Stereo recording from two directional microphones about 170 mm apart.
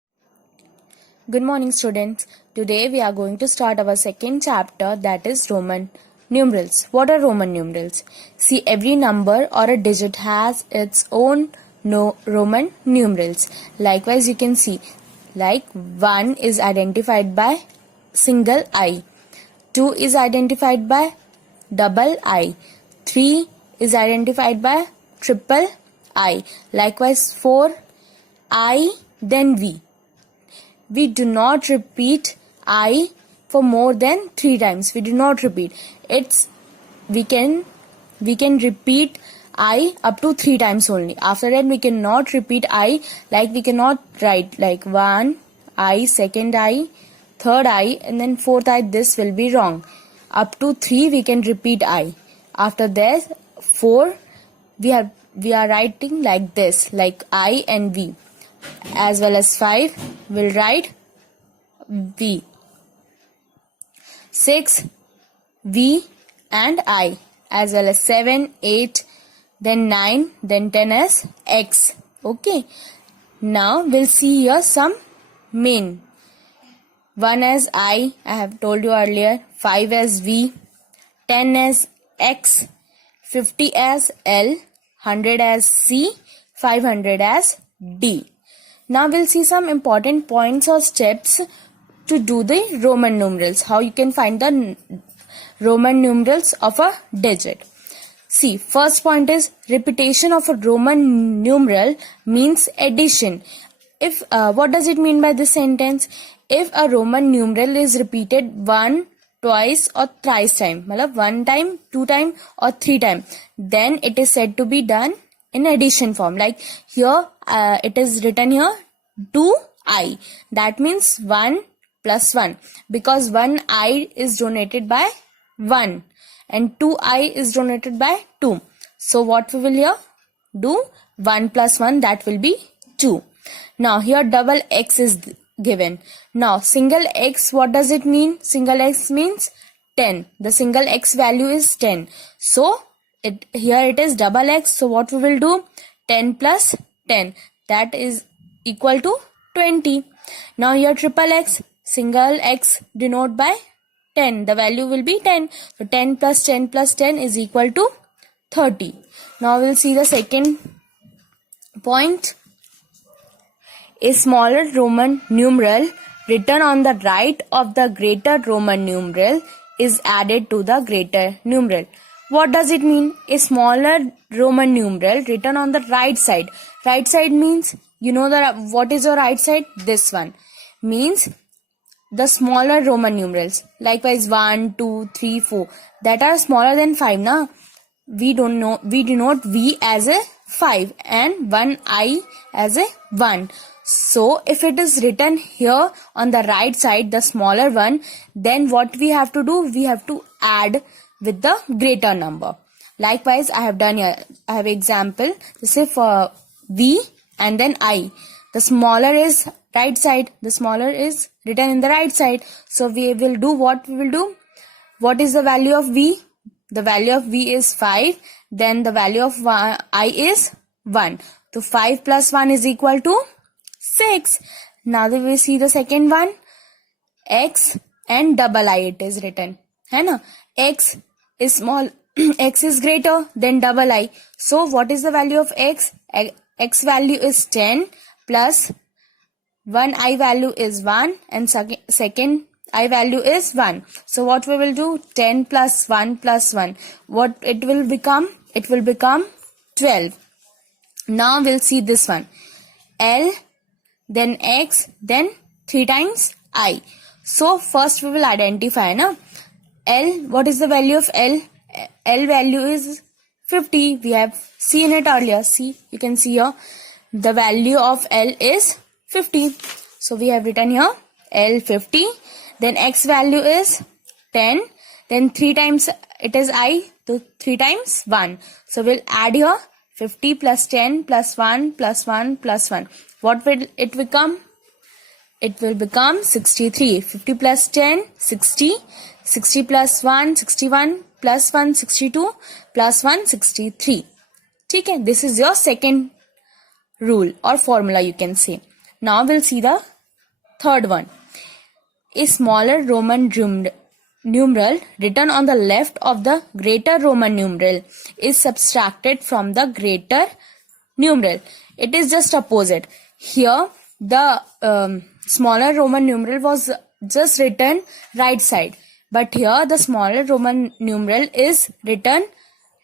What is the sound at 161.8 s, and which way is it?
A woman's voice, 20° right (ahead or behind).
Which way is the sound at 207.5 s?
20° right (ahead or behind).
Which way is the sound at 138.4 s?
20° right (ahead or behind).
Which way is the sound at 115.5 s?
25° right (ahead or behind).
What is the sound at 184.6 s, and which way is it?
A woman's voice, 20° right (ahead or behind).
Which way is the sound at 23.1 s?
25° right (ahead or behind).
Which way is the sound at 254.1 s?
20° right (ahead or behind).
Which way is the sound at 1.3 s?
15° right (ahead or behind).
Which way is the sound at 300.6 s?
25° right (ahead or behind).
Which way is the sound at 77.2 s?
25° right (ahead or behind).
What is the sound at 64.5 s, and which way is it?
A woman's voice, 20° right (ahead or behind).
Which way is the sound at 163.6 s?
15° right (ahead or behind).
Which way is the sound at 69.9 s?
25° right (ahead or behind).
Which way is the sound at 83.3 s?
25° right (ahead or behind).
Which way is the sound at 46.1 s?
20° right (ahead or behind).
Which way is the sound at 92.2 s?
20° right (ahead or behind).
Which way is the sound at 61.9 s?
25° right (ahead or behind).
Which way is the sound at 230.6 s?
20° right (ahead or behind).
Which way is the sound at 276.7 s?
15° right (ahead or behind).